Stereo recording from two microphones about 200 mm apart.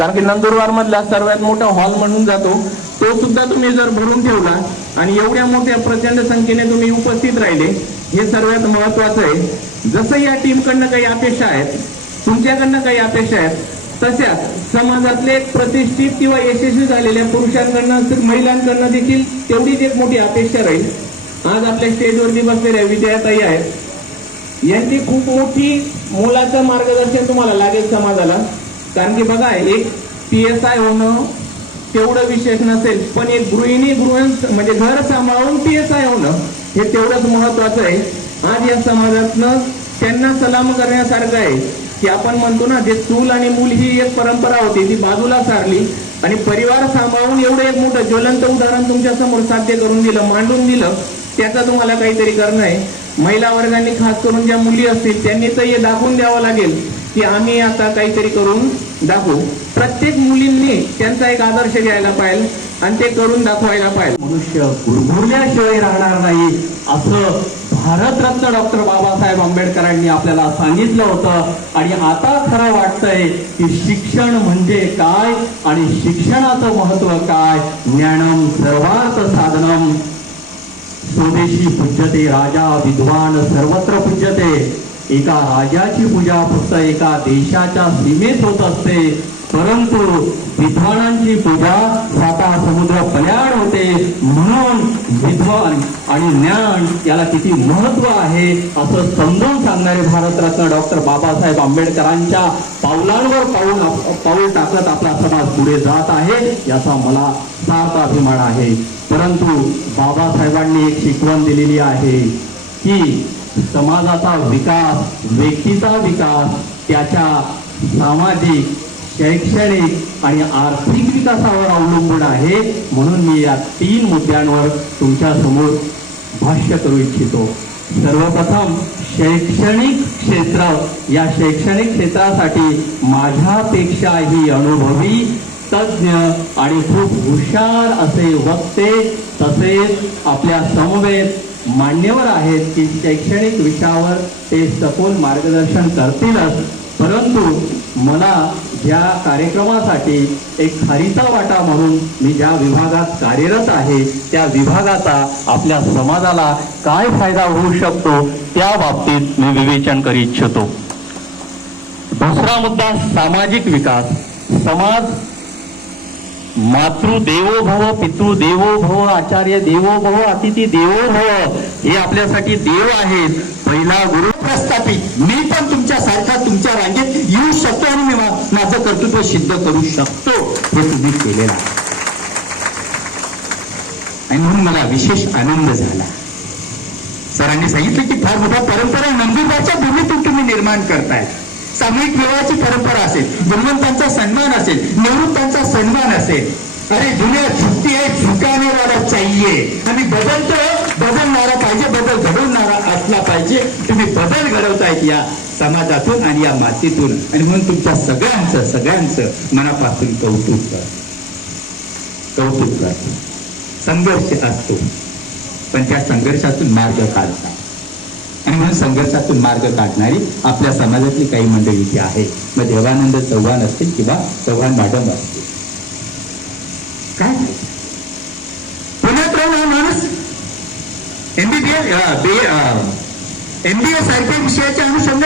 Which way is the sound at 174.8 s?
55° left (ahead or behind).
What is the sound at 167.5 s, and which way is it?
A man's voice, 20° right (ahead or behind).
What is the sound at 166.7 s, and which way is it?
Vehicle, 45° right (ahead or behind).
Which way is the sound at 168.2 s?
10° left (ahead or behind).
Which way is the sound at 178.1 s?
60° left (ahead or behind).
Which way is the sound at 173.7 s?
70° left (ahead or behind).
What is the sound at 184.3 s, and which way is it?
Speech, 55° left (ahead or behind).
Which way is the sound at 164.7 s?
30° right (ahead or behind).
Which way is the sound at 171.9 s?
55° left (ahead or behind).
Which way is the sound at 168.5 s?
25° left (ahead or behind).